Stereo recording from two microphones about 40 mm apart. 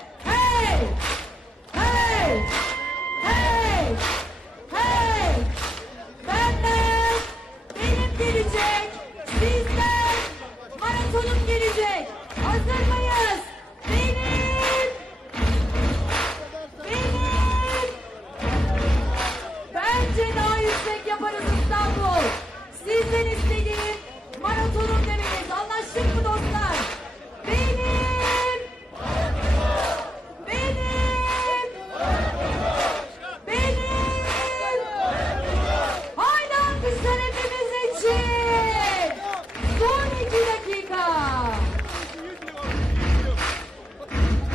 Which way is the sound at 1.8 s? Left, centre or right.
Left.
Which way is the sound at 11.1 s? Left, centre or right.
Centre.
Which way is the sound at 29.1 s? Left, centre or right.
Centre.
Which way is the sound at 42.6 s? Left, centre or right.
Left.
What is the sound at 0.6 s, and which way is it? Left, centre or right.
Crowd, left.